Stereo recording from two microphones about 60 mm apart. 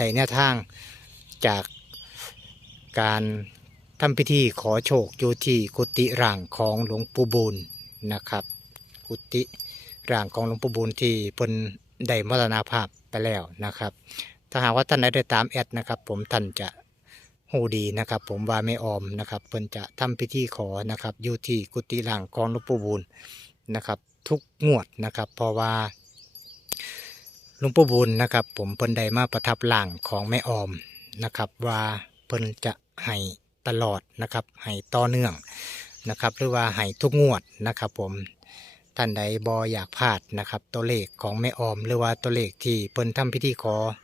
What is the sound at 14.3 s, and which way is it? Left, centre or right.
Speech, right.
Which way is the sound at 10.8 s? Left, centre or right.
Right.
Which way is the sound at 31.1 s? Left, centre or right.
Right.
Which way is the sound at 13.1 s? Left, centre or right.
Right.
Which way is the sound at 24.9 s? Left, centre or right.
Right.